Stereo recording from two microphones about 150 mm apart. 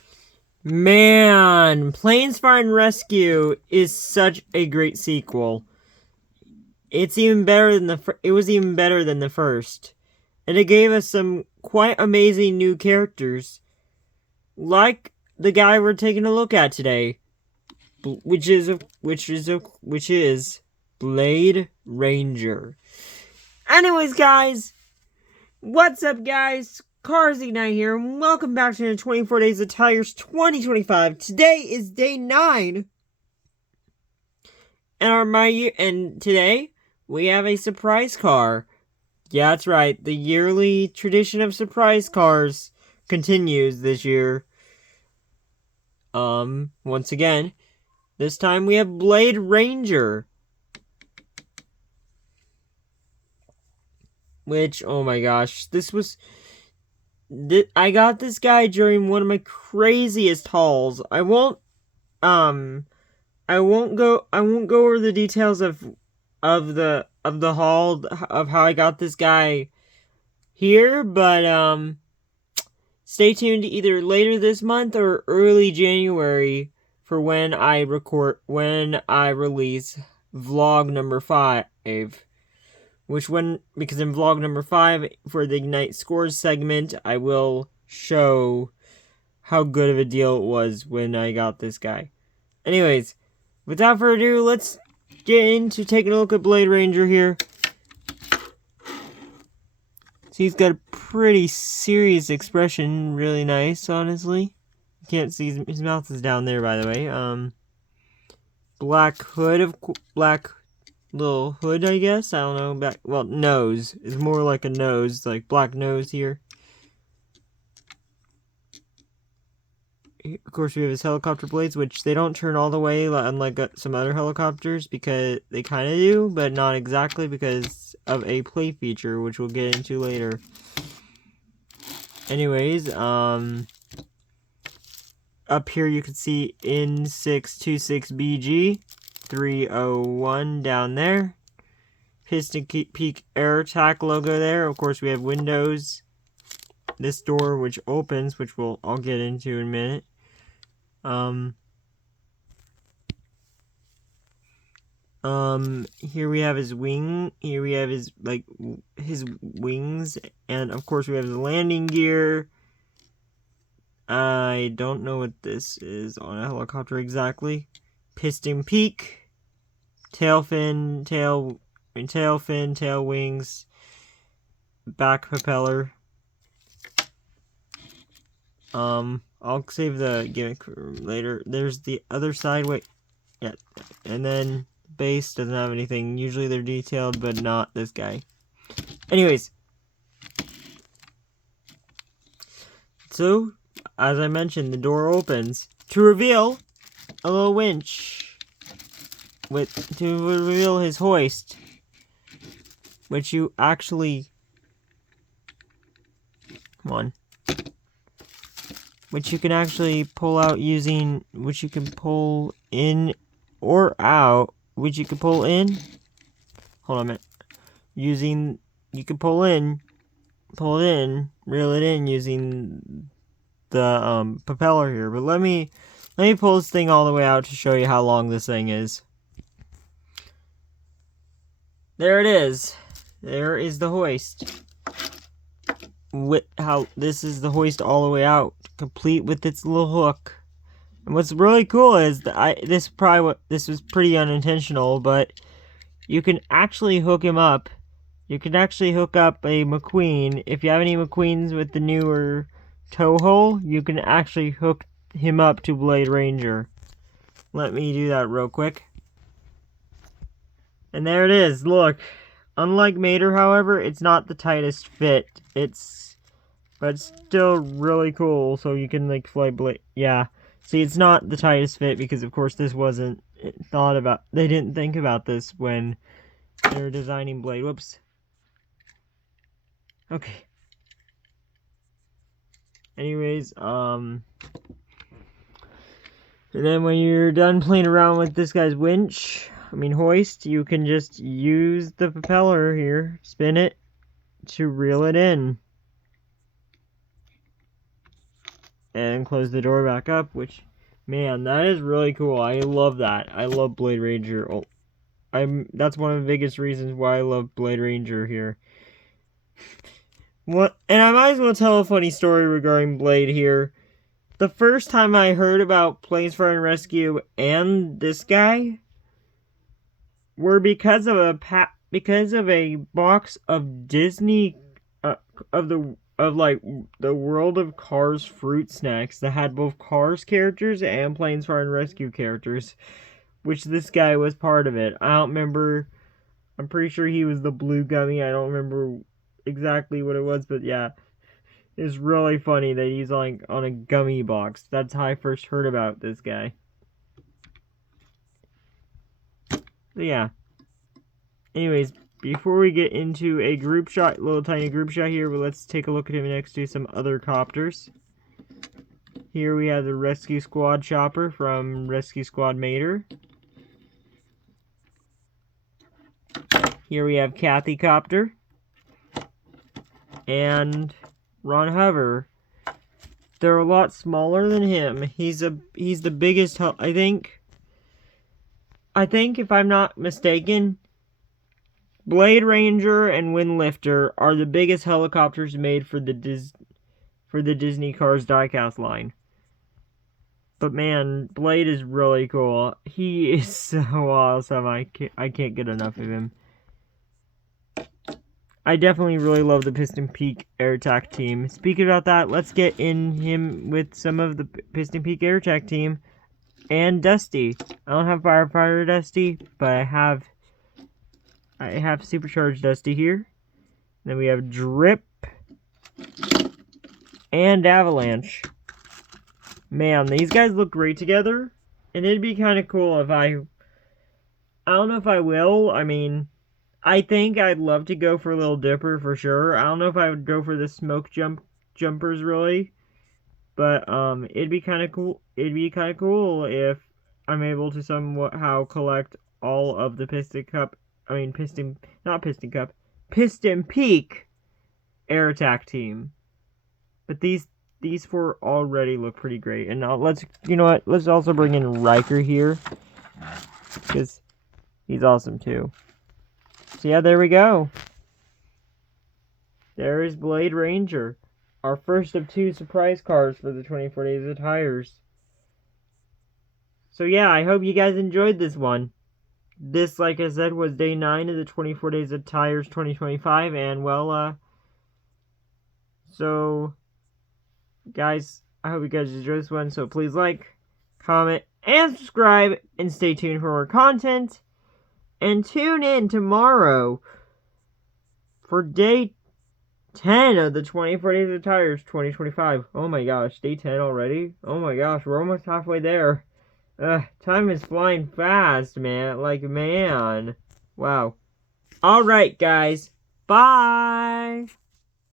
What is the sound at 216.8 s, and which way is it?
Crumpling, 15° right (ahead or behind).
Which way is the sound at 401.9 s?
50° right (ahead or behind).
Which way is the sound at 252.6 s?
45° right (ahead or behind).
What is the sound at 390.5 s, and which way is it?
Speech, 65° right (ahead or behind).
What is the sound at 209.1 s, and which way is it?
Speech, 35° right (ahead or behind).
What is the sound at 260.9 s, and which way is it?
Speech, 20° right (ahead or behind).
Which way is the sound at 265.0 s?
25° right (ahead or behind).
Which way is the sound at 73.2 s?
40° right (ahead or behind).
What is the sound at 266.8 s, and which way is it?
Speech, 30° right (ahead or behind).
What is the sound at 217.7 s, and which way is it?
Speech, 10° right (ahead or behind).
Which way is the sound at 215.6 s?
Centre (ahead or behind).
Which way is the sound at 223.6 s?
15° right (ahead or behind).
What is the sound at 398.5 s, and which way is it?
Speech, 65° right (ahead or behind).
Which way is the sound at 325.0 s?
30° right (ahead or behind).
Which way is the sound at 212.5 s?
45° right (ahead or behind).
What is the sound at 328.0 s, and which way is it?
Speech, 40° right (ahead or behind).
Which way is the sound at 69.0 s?
30° right (ahead or behind).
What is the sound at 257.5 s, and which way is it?
Speech, 15° right (ahead or behind).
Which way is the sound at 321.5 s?
45° right (ahead or behind).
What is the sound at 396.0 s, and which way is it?
Speech, 60° right (ahead or behind).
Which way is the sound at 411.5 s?
90° right.